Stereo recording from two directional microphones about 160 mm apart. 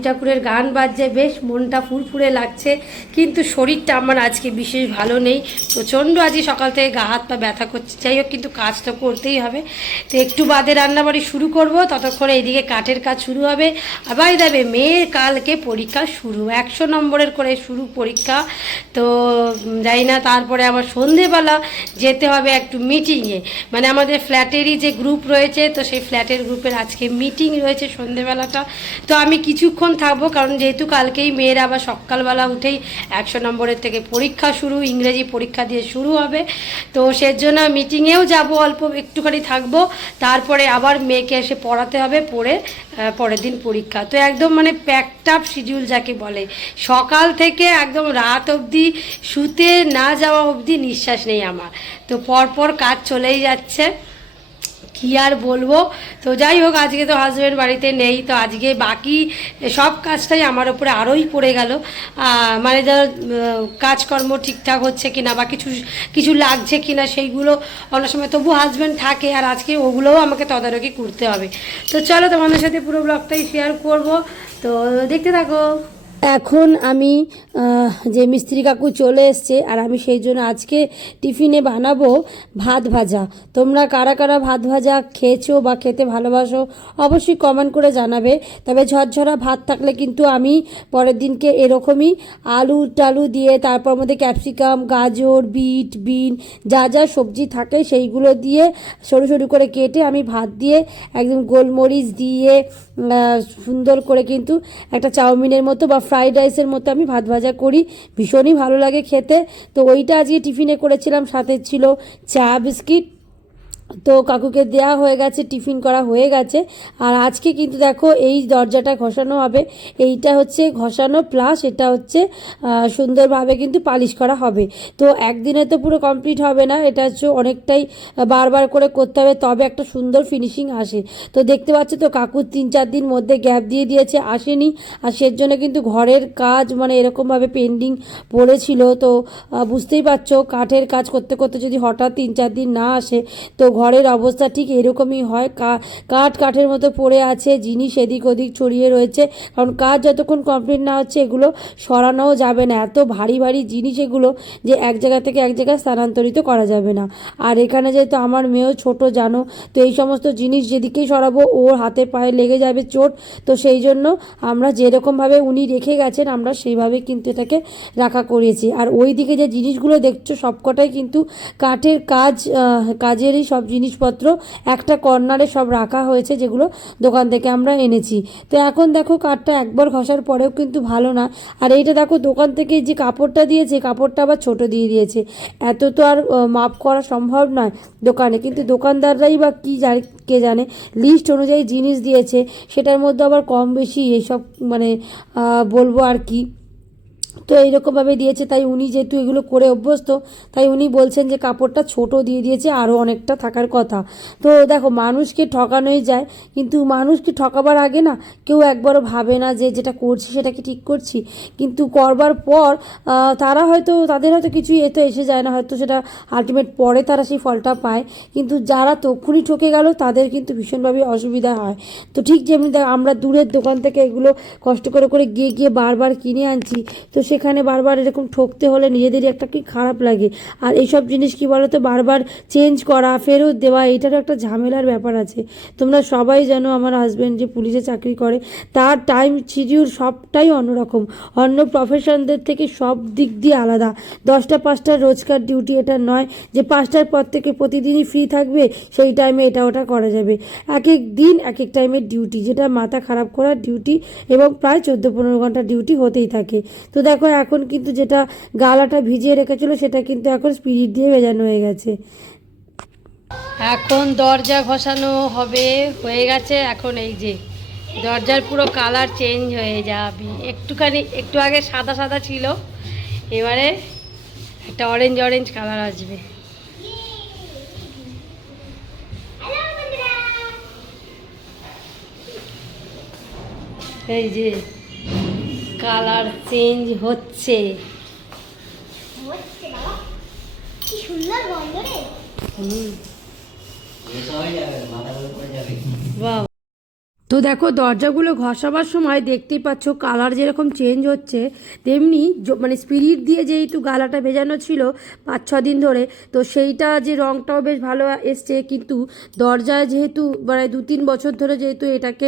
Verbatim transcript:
ঠাকুরের গান বাজছে, বেশ মনটা ফুরফুরে লাগছে, কিন্তু শরীরটা আমার আজকে বিশেষ ভালো নেই। প্রচণ্ড আজকে সকাল থেকে গা হাত পা ব্যথা করছে। যাই হোক, কিন্তু কাজ তো করতেই হবে। তো একটু বাদে রান্নাবাড়ি শুরু করব, ততক্ষণে এইদিকে কাঠের কাজ শুরু হবে। আবার দেবে মেয়ের কালকে পরীক্ষা শুরু, একশো নম্বরের করে শুরু পরীক্ষা। তো যাই না, তারপরে আবার সন্ধেবেলা যেতে হবে একটু মিটিংয়ে, মানে আমাদের ফ্ল্যাটেরই যে গ্রুপ রয়েছে, তো সেই ফ্ল্যাটের গ্রুপের আজকে মিটিং রয়েছে সন্ধেবেলাটা। তো আমি কিছুক্ষণ থাকবো, কারণ যেহেতু কালকেই মেয়ের আবার সকালবেলা উঠেই একশো নম্বরের থেকে পরীক্ষা শুরু, ইংরেজি পরীক্ষা দিয়ে শুরু হবে। তো সেজন্য মিটিংয়েও যাব, অল্প একটুখানি থাকবো, তারপরে আবার মেয়েকে এসে পড়াতে হবে, পড়ে পরের দিন পরীক্ষা। তো একদম মানে প্যাকড আপ শিডিউল যাকে বলে, সকাল থেকে একদম রাত অবধি, শুতে না যাওয়া অবধি নিঃশ্বাস নেই আমার। তো পরপর কাজ চলেই যাচ্ছে, কি আর বলবো। তো যাই হোক, আজকে তো হাজব্যান্ড বাড়িতে নেই, তো আজকে বাকি সব কাজটাই আমার উপরে আরোই পড়ে গেল। মানে ধর কাজকর্ম ঠিকঠাক হচ্ছে কিনা বা কিছু কিছু লাগছে কিনা সেইগুলো অনেক সময় তবু হাজব্যান্ড থাকে, আর আজকে ওগুলোও আমাকে তদারকি করতে হবে। তো চলো তোমাদের সাথে পুরো ব্লগটাই শেয়ার করব, তো দেখতে থাকো। এখন আমি যে মিস্ত্রি কাকু চলে এসছে, আর আমি সেই জন্য আজকে টিফিনে বানাবো ভাত ভাজা। তোমরা কারা কারা ভাত ভাজা খেয়েছো বা খেতে ভালোবাসো অবশ্যই কমেন্ট করে জানাবে। তবে ঝরঝরা ভাত থাকলে কিন্তু আমি পরের দিনকে এরকমই আলু টালু দিয়ে, তারপর মধ্যে ক্যাপসিকাম, গাজর, বিট, বিন যা যা সবজি থাকে সেইগুলো দিয়ে সরু সরু করে কেটে আমি ভাত দিয়ে একদম গোলমরিচ দিয়ে সুন্দর করে কিন্তু একটা চাউমিনের মতো বা ফ্রাইড রাইসের মতো আমি ভাত ভাজা করি, ভীষণই ভালো লাগে খেতে। তো ওইটা আজকে টিফিনে করেছিলাম, সাথে ছিল চা বিস্কিট। তো কাকুকে দেয়া হয়ে গেছে, টিফিন করা হয়ে গেছে। আর আজকে কিন্তু দেখো এই দরজাটা ঘষানো হবে, এইটা হচ্ছে ঘষানো প্লাস এটা হচ্ছে সুন্দরভাবে কিন্তু পালিশ করা হবে। তো একদিনে তো পুরো কমপ্লিট হবে না, এটা হচ্ছে অনেকটাই বারবার করে করতে হবে, তবে একটা সুন্দর ফিনিশিং আসে। তো দেখতে পাচ্ছ তো কাকু তিন চার দিন মধ্যে গ্যাপ দিয়ে দিয়েছে, আসেনি। আর সের জন্য কিন্তু ঘরের কাজ মানে এরকমভাবে পেন্ডিং পড়েছিল। তো বুঝতেই পারছো, কাঠের কাজ করতে করতে যদি হঠাৎ তিন চার দিন না আসে, তো ঘরের অবস্থা ঠিক এরকমই হয়, কাঠ কাঠের মতো পড়ে আছে, জিনিস এদিক ওদিক ছড়িয়ে রয়েছে। কারণ কাজ যতক্ষণ কমপ্লিট না হচ্ছে এগুলো সরানোও যাবে না, এত ভারী ভারী জিনিস এগুলো যে এক জায়গা থেকে এক জায়গায় স্থানান্তরিত করা যাবে না। আর এখানে যেহেতু আমার মেয়েও ছোট জানো, তো এই সমস্ত জিনিস যেদিকেই সরাবো ওর হাতে পায়ে লেগে যাবে চোট। তো সেই জন্য আমরা যেরকমভাবে উনি রেখে গেছেন আমরা সেইভাবে কিন্তু এটাকে রাখা করেছি। আর ওই দিকে যে জিনিসগুলো দেখছো সবকটাই কিন্তু কাঠের কাজ কাজেরই সব জিনিসপত্র একটা কর্নারে সব রাখা হয়েছে, যেগুলো দোকান থেকে আমরা এনেছি। তো এখন দেখো কাঠটা একবার ঘষার পরেও কিন্তু ভালো না। আর এইটা দেখো দোকান থেকে যে কাপড়টা দিয়েছে, কাপড়টা আবার ছোট দিয়ে দিয়েছে। এত তো আর মাপ করা সম্ভব নয় দোকানে, কিন্তু দোকানদাররাই বা কী জানে, কে জানে, লিস্ট অনুযায়ী জিনিস দিয়েছে, সেটার মধ্যে আবার কম বেশি এইসব মানে বলবো আর কি। তো এইরকমভাবে দিয়েছে, তাই উনি যেহেতু এগুলো করে অভ্যস্ত, তাই উনি বলছেন যে কাপড়টা ছোট দিয়ে দিয়েছে, আরও অনেকটা থাকার কথা। তো দেখো মানুষকে ঠকানোই যায়, কিন্তু মানুষকে ঠকাবার আগে না কেউ একবারও ভাবে না যে যেটা করছি সেটা কি ঠিক করছি। কিন্তু করবার পর তারা হয়তো তাদের হয়তো কিছুই এতে এসে যায় না, হয়তো সেটা আলটিমেট পরে তারা সেই ফলটা পায়। কিন্তু যারা তক্ষুনি ঠকে গেল তাদের কিন্তু ভীষণভাবে অসুবিধা হয়। তো ঠিক যেমনি আমরা দূরের দোকান থেকে এগুলো কষ্ট করে করে গিয়ে গিয়ে বারবার কিনে আনছি, তো সেখানে বারবার এরকম ঠকতে হলে নিজেদেরই একটা কি খারাপ লাগে। আর এইসব জিনিস কি বলো তো, বারবার চেঞ্জ করা, ফেরত দেওয়া, এটারও একটা ঝামেলার ব্যাপার আছে। তোমরা সবাই জানো আমার হাজব্যান্ড যে পুলিশে চাকরি করে, তার টাইম শিডিউল সবটাই অন্যরকম, অন্য প্রফেশনদের থেকে সব দিক দিয়ে আলাদা। দশটা পাঁচটার রোজকার ডিউটি এটা নয় যে পাঁচটার পর থেকে প্রতিদিনই ফ্রি থাকবে, সেই টাইমে এটা ওটা করা যাবে। এক এক দিন এক এক টাইমের ডিউটি, যেটা মাথা খারাপ করার ডিউটি, এবং প্রায় চোদ্দো পনেরো ঘন্টা ডিউটি হতেই থাকে। তো দেখো এখন কিন্তু যেটা গালাটা ভিজিয়ে রেখেছিল সেটা কিন্তু এখন স্পিরিট দিয়ে ভেজানো হয়ে গেছে। এখন দরজা ঘষানো হবে, হয়ে গেছে। এখন এই যে দরজার পুরো কালার চেঞ্জ হয়ে যাবে, একটুখানি একটু আগে সাদা সাদা ছিল, এবারে একটা অরেঞ্জ অরেঞ্জ কালার আসবে। এই যে কালার চেঞ্জ হচ্ছে, কি সুন্দর গন্ধ রে। হুম বাহ। তো দেখো দরজাগুলো ঘষাবার সময় দেখতেই পাচ্ছ কালার যেরকম চেঞ্জ হচ্ছে, তেমনি মানে স্পিরিট দিয়ে যেহেতু গালাটা ভেজানো ছিল পাঁচ ছ দিন ধরে, তো সেইটা যে রঙটাও বেশ ভালো এসছে। কিন্তু দরজায় যেহেতু মানে দু তিন বছর ধরে যেহেতু এটাকে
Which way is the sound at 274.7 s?
5° left (ahead or behind).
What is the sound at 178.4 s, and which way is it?
Speech, 30° right (ahead or behind).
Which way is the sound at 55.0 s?
10° left (ahead or behind).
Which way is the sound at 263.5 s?
5° right (ahead or behind).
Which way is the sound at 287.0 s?
10° right (ahead or behind).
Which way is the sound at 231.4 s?
20° right (ahead or behind).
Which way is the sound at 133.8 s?
30° right (ahead or behind).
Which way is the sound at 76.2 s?
25° right (ahead or behind).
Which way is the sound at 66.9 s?
5° left (ahead or behind).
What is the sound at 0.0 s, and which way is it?
A woman's voice, centre (ahead or behind).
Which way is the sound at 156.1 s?
25° right (ahead or behind).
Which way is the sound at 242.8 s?
15° right (ahead or behind).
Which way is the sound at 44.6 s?
5° left (ahead or behind).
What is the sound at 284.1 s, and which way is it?
A woman's voice, 5° left (ahead or behind).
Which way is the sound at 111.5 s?
25° right (ahead or behind).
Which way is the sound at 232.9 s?
20° right (ahead or behind).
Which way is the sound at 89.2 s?
30° right (ahead or behind).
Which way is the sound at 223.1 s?
25° right (ahead or behind).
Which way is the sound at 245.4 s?
20° right (ahead or behind).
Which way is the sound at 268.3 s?
Centre (ahead or behind).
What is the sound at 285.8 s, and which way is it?
Music, 15° right (ahead or behind).